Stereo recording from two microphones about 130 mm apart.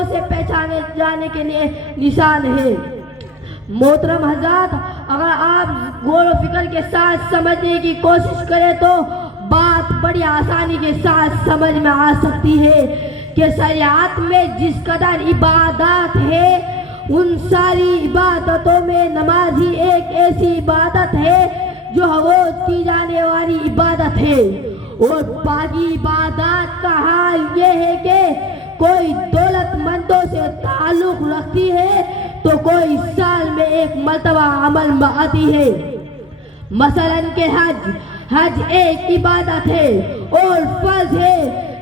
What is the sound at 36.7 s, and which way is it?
Speech, 55° right (ahead or behind).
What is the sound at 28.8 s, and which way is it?
Speech, 45° right (ahead or behind).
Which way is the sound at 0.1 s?
45° right (ahead or behind).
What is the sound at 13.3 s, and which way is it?
A woman's voice, 50° right (ahead or behind).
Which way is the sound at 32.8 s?
50° right (ahead or behind).